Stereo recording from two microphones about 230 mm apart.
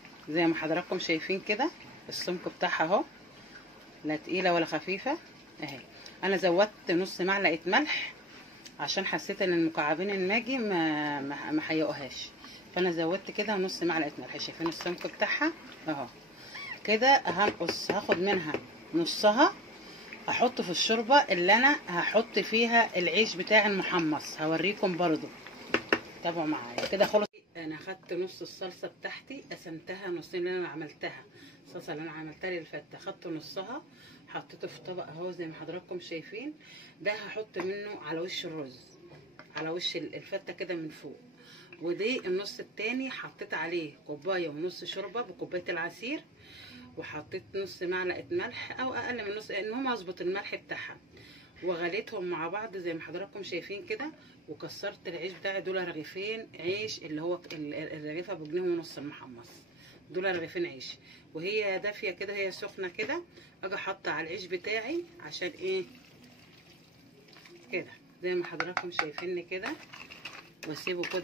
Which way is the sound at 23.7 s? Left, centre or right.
Centre.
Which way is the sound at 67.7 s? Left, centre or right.
Right.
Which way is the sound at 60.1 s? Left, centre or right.
Right.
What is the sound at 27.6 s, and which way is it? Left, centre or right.
Speech, right.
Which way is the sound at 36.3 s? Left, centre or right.
Right.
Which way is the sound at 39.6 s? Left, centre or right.
Right.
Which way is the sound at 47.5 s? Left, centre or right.
Right.